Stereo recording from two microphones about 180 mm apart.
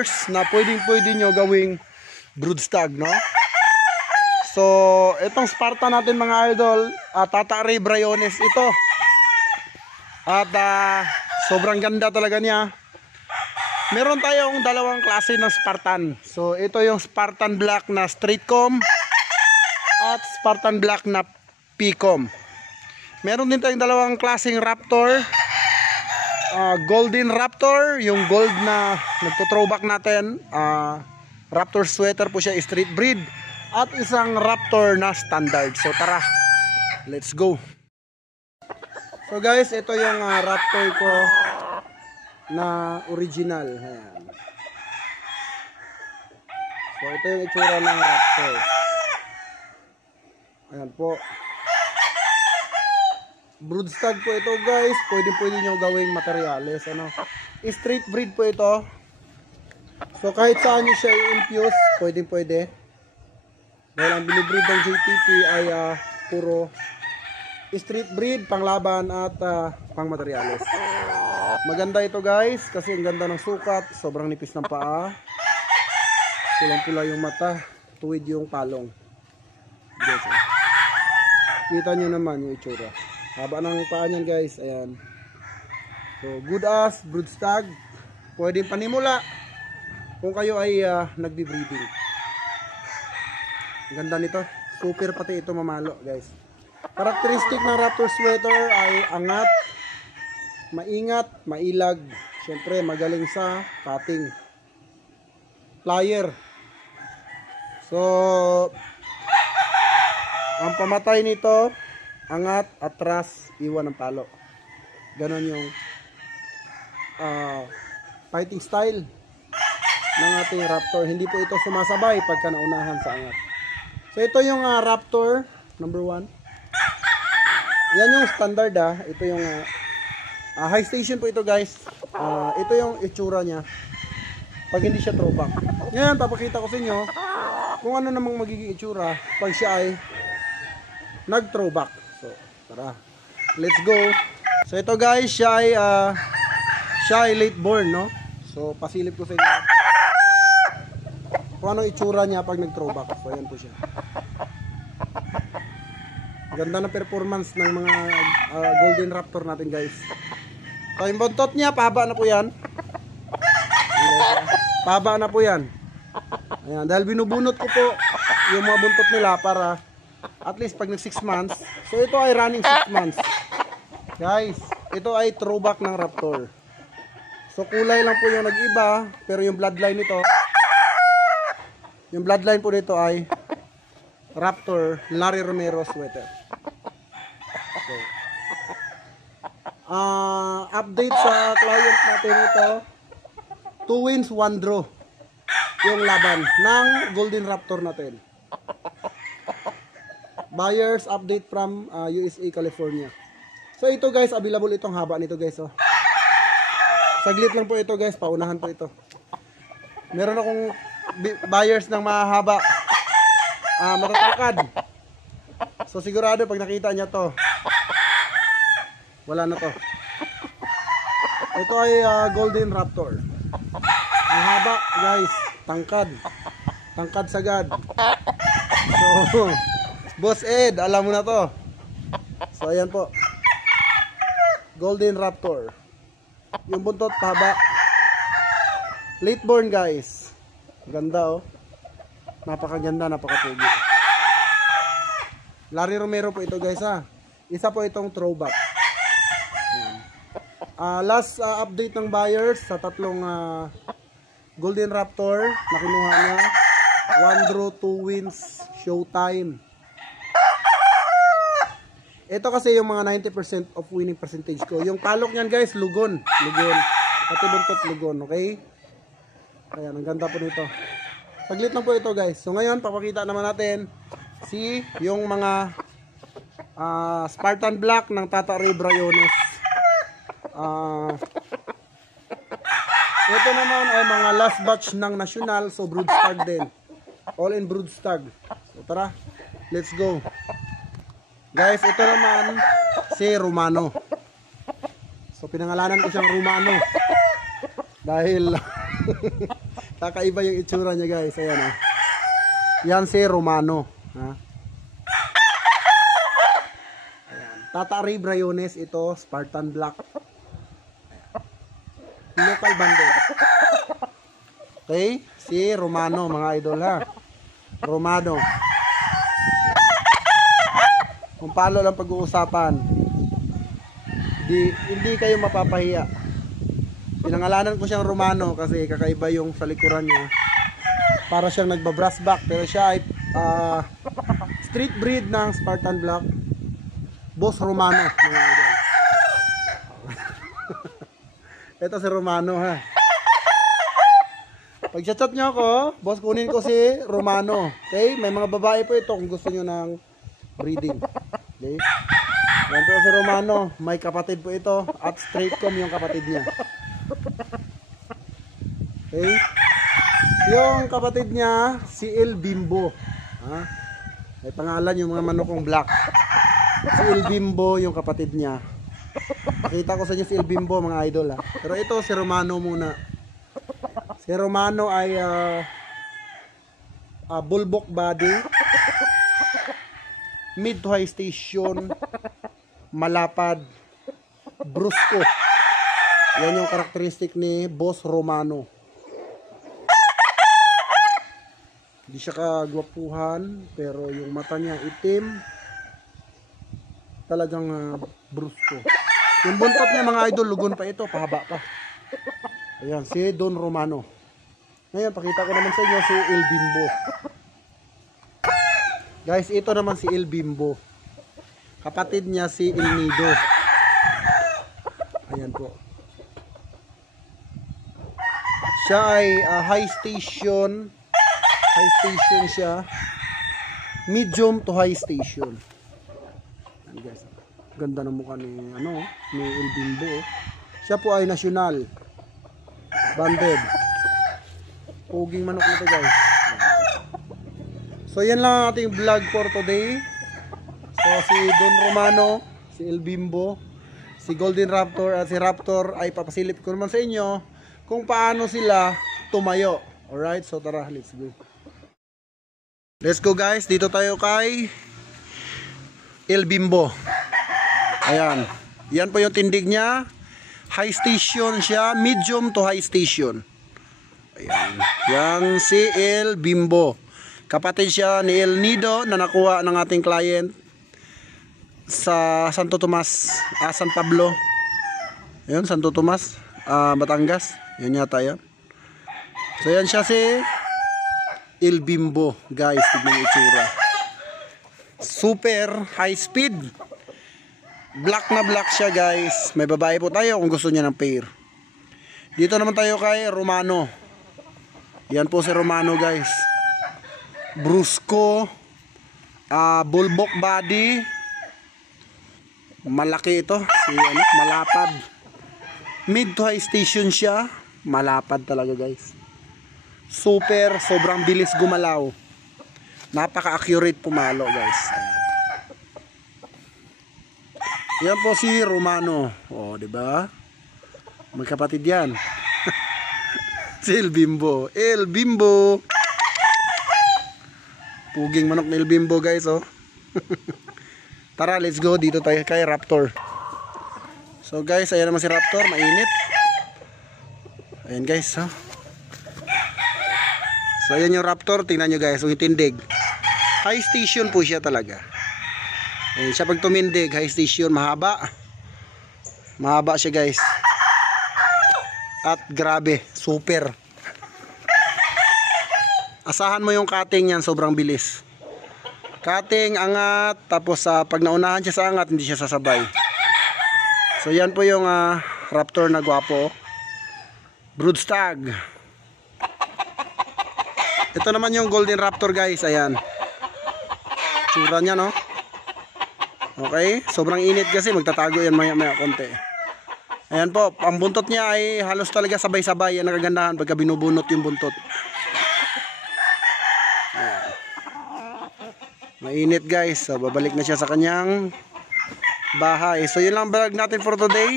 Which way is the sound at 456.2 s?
15° right (ahead or behind).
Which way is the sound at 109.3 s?
20° left (ahead or behind).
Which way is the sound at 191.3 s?
65° left (ahead or behind).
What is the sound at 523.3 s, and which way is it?
Chicken, 15° right (ahead or behind).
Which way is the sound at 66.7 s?
65° left (ahead or behind).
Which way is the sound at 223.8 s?
20° left (ahead or behind).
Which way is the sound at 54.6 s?
20° right (ahead or behind).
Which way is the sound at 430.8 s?
20° right (ahead or behind).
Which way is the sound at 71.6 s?
5° left (ahead or behind).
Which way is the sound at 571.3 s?
5° right (ahead or behind).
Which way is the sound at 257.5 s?
15° right (ahead or behind).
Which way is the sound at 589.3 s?
15° right (ahead or behind).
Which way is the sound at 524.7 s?
15° right (ahead or behind).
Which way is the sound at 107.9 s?
10° right (ahead or behind).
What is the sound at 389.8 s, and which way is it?
Chicken, 15° left (ahead or behind).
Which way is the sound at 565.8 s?
10° left (ahead or behind).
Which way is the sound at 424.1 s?
15° left (ahead or behind).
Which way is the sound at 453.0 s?
5° right (ahead or behind).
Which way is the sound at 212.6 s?
25° right (ahead or behind).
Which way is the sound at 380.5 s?
5° left (ahead or behind).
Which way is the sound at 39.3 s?
5° right (ahead or behind).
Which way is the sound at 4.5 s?
5° right (ahead or behind).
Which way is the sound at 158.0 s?
50° right (ahead or behind).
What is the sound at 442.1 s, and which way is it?
A man's voice, centre (ahead or behind).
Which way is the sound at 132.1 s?
5° left (ahead or behind).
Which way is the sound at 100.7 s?
20° right (ahead or behind).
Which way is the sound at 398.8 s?
70° left (ahead or behind).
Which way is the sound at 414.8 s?
20° right (ahead or behind).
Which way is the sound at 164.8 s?
5° right (ahead or behind).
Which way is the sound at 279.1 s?
45° right (ahead or behind).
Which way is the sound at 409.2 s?
5° left (ahead or behind).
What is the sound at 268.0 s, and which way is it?
Speech, 20° right (ahead or behind).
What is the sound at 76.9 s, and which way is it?
A man's voice, 5° right (ahead or behind).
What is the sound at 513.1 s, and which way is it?
Chicken, 10° right (ahead or behind).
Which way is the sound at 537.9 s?
5° right (ahead or behind).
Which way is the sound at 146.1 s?
70° left (ahead or behind).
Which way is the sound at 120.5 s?
25° right (ahead or behind).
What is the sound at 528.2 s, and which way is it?
Speech, 10° right (ahead or behind).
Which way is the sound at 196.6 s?
25° right (ahead or behind).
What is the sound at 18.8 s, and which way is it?
Chicken, 20° right (ahead or behind).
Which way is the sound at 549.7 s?
25° right (ahead or behind).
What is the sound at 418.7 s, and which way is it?
Speech, 10° right (ahead or behind).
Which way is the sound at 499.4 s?
20° left (ahead or behind).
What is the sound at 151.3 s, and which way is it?
Speech, 15° right (ahead or behind).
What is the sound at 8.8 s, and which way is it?
Chicken, 35° left (ahead or behind).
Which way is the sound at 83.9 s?
30° right (ahead or behind).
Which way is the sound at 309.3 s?
15° right (ahead or behind).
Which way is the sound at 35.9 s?
20° left (ahead or behind).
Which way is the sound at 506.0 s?
15° left (ahead or behind).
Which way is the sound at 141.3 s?
10° right (ahead or behind).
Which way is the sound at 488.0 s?
Centre (ahead or behind).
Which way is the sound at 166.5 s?
20° right (ahead or behind).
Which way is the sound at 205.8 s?
65° left (ahead or behind).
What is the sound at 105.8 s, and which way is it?
Mantra, 5° right (ahead or behind).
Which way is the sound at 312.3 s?
65° left (ahead or behind).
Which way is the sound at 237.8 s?
65° left (ahead or behind).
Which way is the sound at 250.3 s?
15° right (ahead or behind).